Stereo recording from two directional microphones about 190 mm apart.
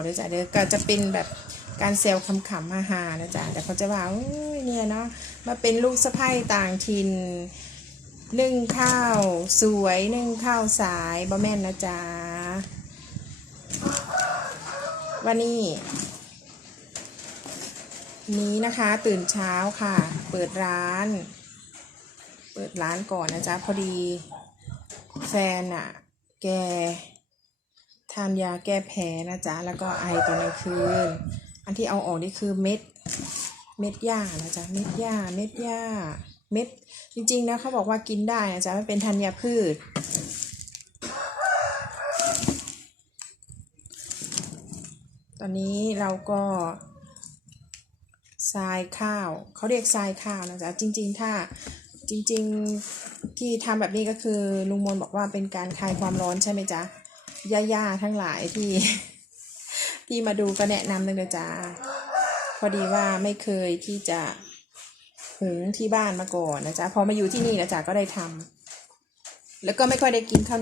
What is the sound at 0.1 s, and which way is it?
Speech, 15° right (ahead or behind).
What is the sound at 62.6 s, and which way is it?
A woman's voice, 15° right (ahead or behind).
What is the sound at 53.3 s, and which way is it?
Speech, 20° right (ahead or behind).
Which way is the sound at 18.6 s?
15° right (ahead or behind).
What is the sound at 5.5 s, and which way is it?
Speech, 15° right (ahead or behind).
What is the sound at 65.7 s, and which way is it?
A woman's voice, 20° right (ahead or behind).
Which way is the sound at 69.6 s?
20° right (ahead or behind).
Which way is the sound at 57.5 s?
20° right (ahead or behind).